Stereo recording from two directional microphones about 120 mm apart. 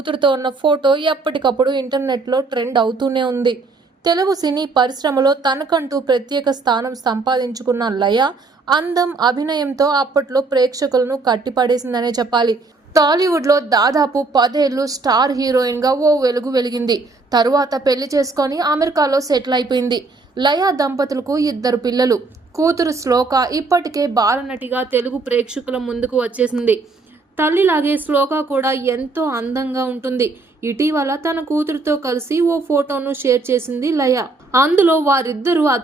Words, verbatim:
కూతురుతో ఉన్న ఫోటో ఎప్పటికప్పుడు ఇంటర్నెట్లో ట్రెండ్ అవుతూనే ఉంది. తెలుగు సినీ పరిశ్రమలో తనకంటూ ప్రత్యేక స్థానం సంపాదించుకున్న లయ అందం, అభినయంతో అప్పట్లో ప్రేక్షకులను కట్టిపడేసిందనే చెప్పాలి. టాలీవుడ్లో దాదాపు పదేళ్లు స్టార్ హీరోయిన్గా ఓ వెలుగు వెలిగింది. తరువాత పెళ్లి చేసుకొని అమెరికాలో సెటిల్ అయిపోయింది. లయ దంపతులకు ఇద్దరు పిల్లలు. కూతురు శ్లోక ఇప్పటికే బాలనటిగా తెలుగు ప్రేక్షకుల ముందుకు వచ్చేసింది. తల్లిలాగే శ్లోక కూడా ఎంతో అందంగా ఉంటుంది. ఇటీవల తన కూతురుతో కలిసి ఓ ఫోటోను షేర్ చేసింది లయ. అందులో వారిద్దరూ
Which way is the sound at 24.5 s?
15° right (ahead or behind).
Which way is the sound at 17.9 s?
30° right (ahead or behind).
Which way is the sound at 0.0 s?
45° right (ahead or behind).